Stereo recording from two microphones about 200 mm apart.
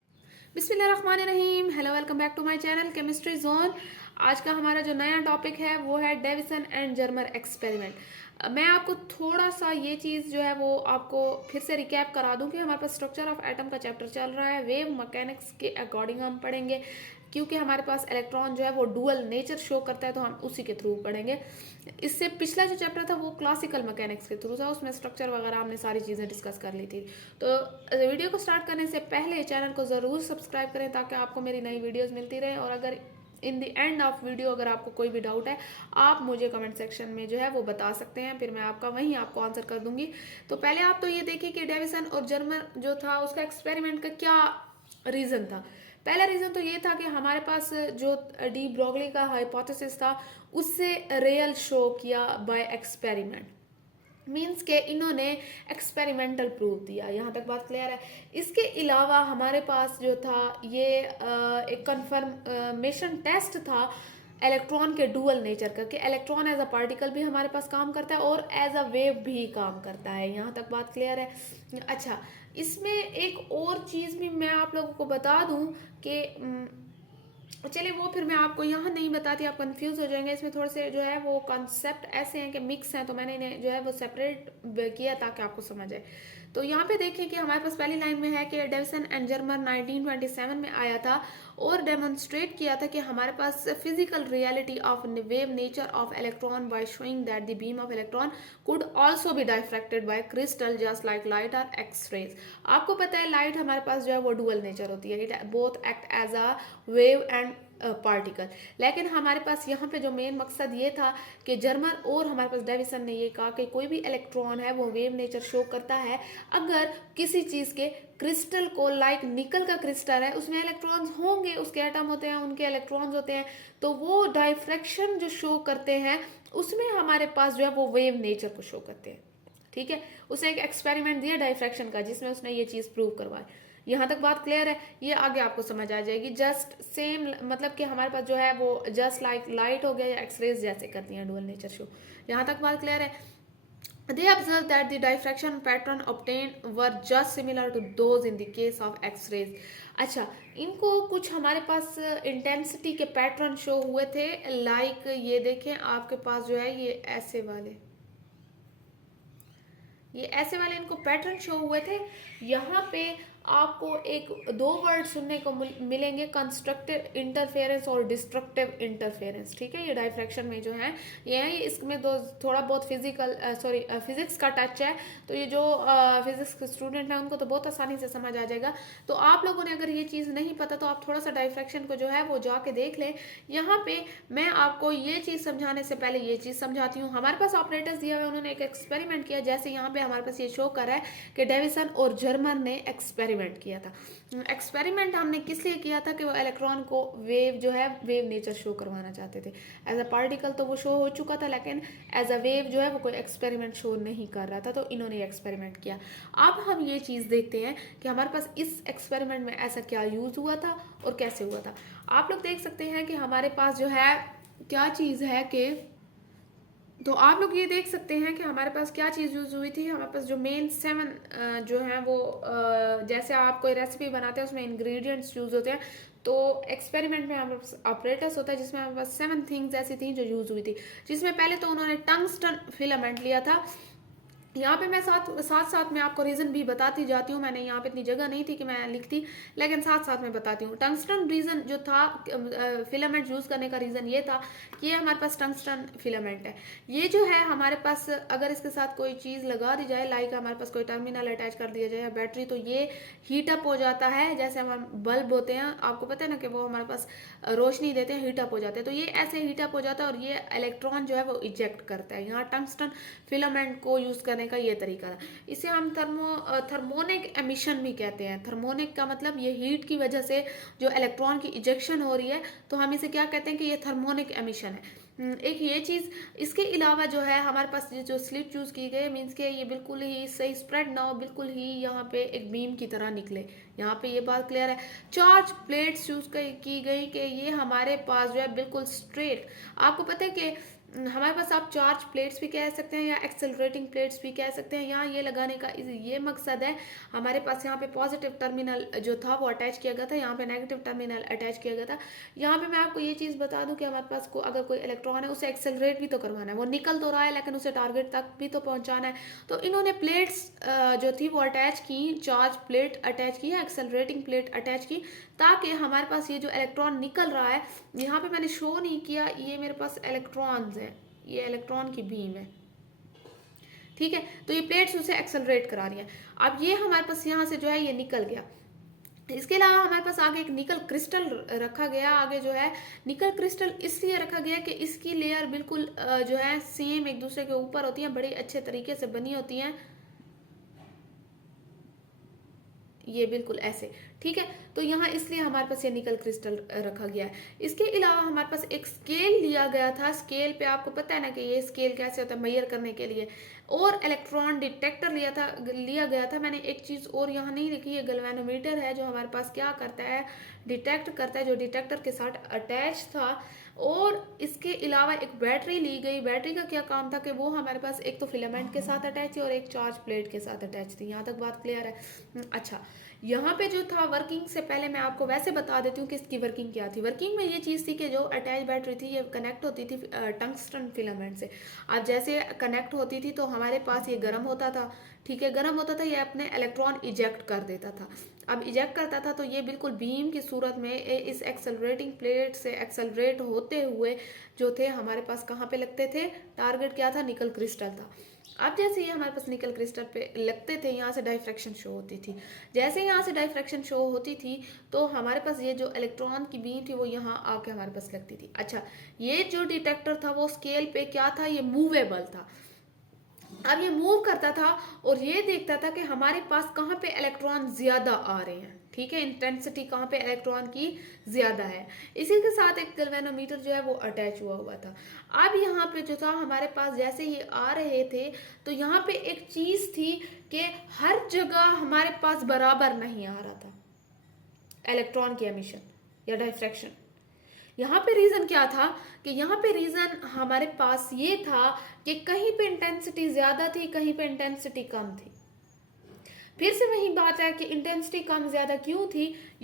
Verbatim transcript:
बिस्मिल्लाहिर्रहमानिर्रहीम। Hello, welcome back to my channel chemistry zone. आज का हमारा जो नया टॉपिक है वो है डेविसन एंड जर्मर एक्सपेरिमेंट। मैं आपको थोड़ा सा ये चीज़ जो है वो आपको फिर से रिकैप करा दूं कि हमारे पास स्ट्रक्चर ऑफ एटम का चैप्टर चल रहा है। वेव मैकेनिक्स के अकॉर्डिंग हम पढ़ेंगे, क्योंकि हमारे पास इलेक्ट्रॉन जो है वो डुअल नेचर शो करता है, तो हम उसी के थ्रू पढ़ेंगे। इससे पिछला जो चैप्टर था वो क्लासिकल मैकेनिक्स के थ्रू था, उसमें स्ट्रक्चर वगैरह हमने सारी चीज़ें डिस्कस कर ली थी। तो वीडियो को स्टार्ट करने से पहले चैनल को ज़रूर सब्सक्राइब करें ताकि आपको मेरी नई वीडियोज़ मिलती रहे। और अगर in the end of video अगर आपको कोई भी डाउट है, आप मुझे कमेंट सेक्शन में जो है वो बता सकते हैं, फिर मैं आपका वहीं आपको आंसर कर दूंगी। तो पहले आप तो ये देखिए कि डेविसन और जर्मर जो था उसका एक्सपेरिमेंट का क्या रीज़न था। पहला रीज़न तो ये था कि हमारे पास जो डी ब्रोगली का हाइपोथेसिस था उससे रियल शो किया बाय एक्सपेरिमेंट, मीन्स के इन्होंने एक्सपेरिमेंटल प्रूफ दिया। यहाँ तक बात क्लियर है। इसके अलावा हमारे पास जो था ये एक कन्फर्मेशन टेस्ट था इलेक्ट्रॉन के डुअल नेचर का, कि इलेक्ट्रॉन एज अ पार्टिकल भी हमारे पास काम करता है और एज अ वेव भी काम करता है। यहाँ तक बात क्लियर है। अच्छा, इसमें एक और चीज़ भी मैं आप लोगों को बता दूं कि चलिए वो फिर मैं आपको यहाँ नहीं बताती, आप कंफ्यूज हो जाएंगे। इसमें थोड़े से जो है वो कॉन्सेप्ट ऐसे हैं कि मिक्स हैं, तो मैंने इन्हें जो है वो सेपरेट किया ताकि आपको समझ आए। तो यहाँ पे देखिए कि हमारे पास पहली लाइन में है कि deviation and Germer nineteen twenty seven में आया था और डेमोन्स्ट्रेट किया था कि हमारे पास physical reality of wave nature of electron by showing that the beam of electron could also be डाइफ्रैक्टेड bye crystal just like light और एक्स रेज। आपको पता है लाइट हमारे पास जो है वो डुअल नेचर होती है, it both act as a wave and particle. लेकिन हमारे पास यहाँ पे जो मेन मकसद ये था कि जर्मर और हमारे पास डेविसन ने ये कहा कि कोई भी इलेक्ट्रॉन है वो वेव नेचर शो करता है अगर किसी चीज़ के क्रिस्टल को, लाइक निकल का क्रिस्टल है, उसमें इलेक्ट्रॉन्स होंगे, उसके एटम होते हैं, उनके इलेक्ट्रॉन्स होते हैं, तो वो डाइफ्रैक्शन जो शो करते हैं उसमें हमारे पास जो है वो वेव नेचर को शो करते हैं। ठीक है, उसने एक एक्सपेरिमेंट दिया डाइफ्रैक्शन का जिसमें उसने ये चीज़ प्रूव करवाई। यहाँ तक बात क्लियर है, ये आगे आपको समझ आ जाएगी। जस्ट सेम मतलब कि हमारे पास जो है वो जस्ट लाइक लाइट हो गया या एक्सरेज जैसे करती हैं डुअल नेचर शो। यहाँ तक बात क्लियर है। They observed that the diffraction pattern obtained were just similar to those in the case of X-rays. अच्छा, इनको कुछ हमारे पास इंटेंसिटी के पैटर्न शो हुए थे, लाइक ये देखें आपके पास जो है ये ऐसे वाले ये ऐसे वाले इनको पैटर्न शो हुए थे। यहाँ पे आपको एक दो वर्ड सुनने को मिलेंगे, कंस्ट्रक्टिव इंटरफेरेंस और डिस्ट्रक्टिव इंटरफेरेंस। ठीक है, ये डाइफ्रैक्शन में जो है ये है, इसमें दो थोड़ा बहुत फिजिकल सॉरी फिजिक्स का टच है, तो ये जो फिजिक्स के स्टूडेंट हैं उनको तो बहुत आसानी से समझ आ जाएगा। तो आप लोगों ने अगर ये चीज़ नहीं पता तो आप थोड़ा सा डाइफ्रैक्शन को जो है वो जाके देख लें। यहाँ पे मैं आपको ये चीज़ समझाने से पहले ये चीज़ समझाती हूँ। हमारे पास ऑपरेटर्स दिया हुआ है, उन्होंने एक एक्सपेरिमेंट किया, जैसे यहाँ पे हमारे पास ये शो कर रहा है कि डेविसन और जर्मर ने एक्सपेरिमेंट किया था। एक्सपेरिमेंट हमने किस लिए किया था कि वो इलेक्ट्रॉन को वेव जो है वेव नेचर शो करवाना चाहते थे। एज अ पार्टिकल तो वो शो हो चुका था, लेकिन एज अ वेव जो है वो कोई एक्सपेरिमेंट शो नहीं कर रहा था, तो इन्होंने एक्सपेरिमेंट किया। अब हम ये चीज़ देखते हैं कि हमारे पास इस एक्सपेरिमेंट में ऐसा क्या यूज हुआ था और कैसे हुआ था। आप लोग देख सकते हैं कि हमारे पास जो है क्या चीज़ है कि तो आप लोग ये देख सकते हैं कि हमारे पास क्या चीज़ यूज़ हुई थी। हमारे पास जो मेन सेवन जो है वो जैसे आप कोई रेसिपी बनाते हैं उसमें इंग्रेडिएंट्स यूज़ होते हैं, तो एक्सपेरिमेंट में हमारे पास ऑपरेटर्स होता है जिसमें हमारे पास सेवन थिंग्स ऐसी थी जो यूज़ हुई थी, जिसमें पहले तो उन्होंने टंगस्टन फिलामेंट लिया था। यहाँ पे मैं साथ साथ साथ में आपको रीज़न भी बताती जाती हूँ। मैंने यहाँ पे इतनी जगह नहीं थी कि मैं लिखती, लेकिन साथ साथ में बताती हूँ। टंगस्टन रीज़न जो था फिलामेंट यूज़ करने का रीज़न ये था कि ये हमारे पास टंगस्टन फिलामेंट है। ये जो है हमारे पास अगर इसके साथ कोई चीज़ लगा दी जाए, लाइक हमारे पास कोई टर्मिनल अटैच कर दिया जाए या बैटरी, तो ये हीटअप हो जाता है। जैसे हम बल्ब होते हैं, आपको पता है ना कि वो हमारे पास रोशनी देते हैं, हीटअप हो जाते हैं, तो ये ऐसे हीटअप हो जाता है और ये इलेक्ट्रॉन जो है वो इजेक्ट करता है। यहाँ टंगस्टन फिलामेंट को यूज़ करने का ये तरीका था। इसे हम थर्मो थर्मोनिक एमिशन भी कहते हैं। थर्मोनिक का मतलब ये हीट की वजह से जो इलेक्ट्रॉन की इजेक्शन हो रही है, तो हम इसे क्या कहते हैं कि ये थर्मोनिक एमिशन है। एक ये चीज़, इसके अलावा जो है हमारे पास जो स्लिट यूज़ की गई, मीन्स के ये बिल्कुल ही सही स्प्रेड ना हो, बिल्कुल ही यहाँ पे एक बीम की तरह निकले। यहाँ पे ये बात क्लियर है। चार्ज प्लेट्स यूज़ की गई कि ये हमारे पास जो है बिल्कुल स्ट्रेट, आपको पता है कि हमारे पास आप चार्ज प्लेट्स भी कह सकते हैं या एक्सेलरेटिंग प्लेट्स भी कह सकते हैं। यहाँ ये लगाने का ये मकसद है, हमारे पास यहाँ पे पॉजिटिव टर्मिनल जो था वो अटैच किया गया था, यहाँ पे नेगेटिव टर्मिनल अटैच किया गया था। यहाँ पे मैं आपको ये चीज़ बता दूं कि हमारे पास को अगर कोई इलेक्ट्रॉन है, उसे एक्सेलरेट भी तो करवाना है, वो निकल तो रहा है लेकिन उसे टारगेट तक भी तो पहुँचाना है। तो इन्होंने प्लेट्स जो थी वो अटैच की, चार्ज प्लेट अटैच की, एक्सेलरेटिंग प्लेट अटैच की, ताकि हमारे पास ये जो इलेक्ट्रॉन निकल रहा है, यहाँ पे मैंने शो नहीं किया, ये मेरे पास इलेक्ट्रॉन्स है, ये इलेक्ट्रॉन की बीम है, ठीक है। तो ये प्लेट्स उसे एक्सेलरेट करा रही है। अब ये हमारे पास यहाँ से जो है ये निकल गया। इसके अलावा हमारे पास आगे एक निकल क्रिस्टल रखा गया। आगे जो है निकल क्रिस्टल इसलिए रखा गया कि इसकी लेयर बिल्कुल जो है सेम एक दूसरे के ऊपर होती है, बड़े अच्छे तरीके से बनी होती हैं, ये बिल्कुल ऐसे, ठीक है। तो यहाँ इसलिए हमारे पास ये निकल क्रिस्टल रखा गया है। इसके अलावा हमारे पास एक स्केल लिया गया था। स्केल पे आपको पता है ना कि ये स्केल कैसे होता है मेजर करने के लिए, और इलेक्ट्रॉन डिटेक्टर लिया था लिया गया था। मैंने एक चीज़ और यहाँ नहीं लिखी, ये गैल्वेनोमीटर है जो हमारे पास क्या करता है, डिटेक्ट करता है, जो डिटेक्टर के साथ अटैच था। और इसके अलावा एक बैटरी ली गई। बैटरी का क्या काम था कि वो हमारे पास एक तो फिलामेंट के साथ अटैच थी और एक चार्ज प्लेट के साथ अटैच थी। यहाँ तक बात क्लियर है। अच्छा, यहाँ पे जो था वर्किंग से पहले मैं आपको वैसे बता देती हूँ कि इसकी वर्किंग क्या थी। वर्किंग में ये चीज़ थी कि जो अटैच बैटरी थी ये कनेक्ट होती थी टंगस्टन फिलामेंट से। अब जैसे कनेक्ट होती थी तो हमारे पास ये गर्म होता था, ठीक है, गर्म होता था, ये अपने इलेक्ट्रॉन इजेक्ट कर देता था। अब इजेक्ट करता था तो ये बिल्कुल बीम की सूरत में इस एक्सेलरेटिंग प्लेट से एक्सेलरेट होते हुए जो थे हमारे पास कहाँ पे लगते थे, टारगेट क्या था, निकल क्रिस्टल था। अब जैसे ये हमारे पास निकल क्रिस्टल पे लगते थे, यहाँ से डाइफ्रैक्शन शो होती थी। जैसे यहाँ से डाइफ्रैक्शन शो होती थी तो हमारे पास ये जो इलेक्ट्रॉन की बीम थी वो यहाँ आके हमारे पास लगती थी। अच्छा, ये जो डिटेक्टर था वो स्केल पे क्या था, ये मूवेबल था। अब ये मूव करता था और ये देखता था कि हमारे पास कहाँ पे इलेक्ट्रॉन ज्यादा आ रहे हैं, ठीक है, इंटेंसिटी कहाँ पे इलेक्ट्रॉन की ज्यादा है। इसी के साथ एक गैल्वेनोमीटर जो है वो अटैच हुआ हुआ था। अब यहाँ पे जो था हमारे पास जैसे ये आ रहे थे तो यहाँ पे एक चीज थी कि हर जगह हमारे पास बराबर नहीं आ रहा था इलेक्ट्रॉन की एमिशन या डाइफ्रैक्शन। यहाँ पे रीज़न क्या था कि यहाँ पे रीज़न हमारे पास ये था कि कहीं पे इंटेंसिटी ज़्यादा थी, कहीं पे इंटेंसिटी कम थी। फिर से वही बात है कि इंटेंसिटी कम ज़्यादा क्यों थी,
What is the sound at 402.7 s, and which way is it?
A woman's voice, 50° right (ahead or behind).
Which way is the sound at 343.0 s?
45° right (ahead or behind).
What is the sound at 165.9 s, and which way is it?
A woman's voice, 40° right (ahead or behind).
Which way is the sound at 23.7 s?
45° right (ahead or behind).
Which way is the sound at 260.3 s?
50° right (ahead or behind).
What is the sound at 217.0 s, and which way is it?
A woman's voice, 55° right (ahead or behind).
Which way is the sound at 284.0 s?
50° right (ahead or behind).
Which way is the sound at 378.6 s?
55° right (ahead or behind).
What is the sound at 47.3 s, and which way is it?
A woman's voice, 45° right (ahead or behind).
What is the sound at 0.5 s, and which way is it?
A woman's voice, 50° right (ahead or behind).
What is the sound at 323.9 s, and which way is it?
A woman's voice, 50° right (ahead or behind).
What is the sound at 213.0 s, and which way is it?
A woman's voice, 50° right (ahead or behind).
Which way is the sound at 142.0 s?
50° right (ahead or behind).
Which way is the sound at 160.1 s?
50° right (ahead or behind).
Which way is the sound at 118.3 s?
45° right (ahead or behind).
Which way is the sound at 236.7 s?
50° right (ahead or behind).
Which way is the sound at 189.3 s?
45° right (ahead or behind).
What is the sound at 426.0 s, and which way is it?
A woman's voice, 50° right (ahead or behind).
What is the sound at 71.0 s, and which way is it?
A woman's voice, 40° right (ahead or behind).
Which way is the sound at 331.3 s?
50° right (ahead or behind).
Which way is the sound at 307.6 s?
50° right (ahead or behind).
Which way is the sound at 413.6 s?
50° right (ahead or behind).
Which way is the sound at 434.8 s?
40° right (ahead or behind).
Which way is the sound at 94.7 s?
55° right (ahead or behind).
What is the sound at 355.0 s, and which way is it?
A woman's voice, 50° right (ahead or behind).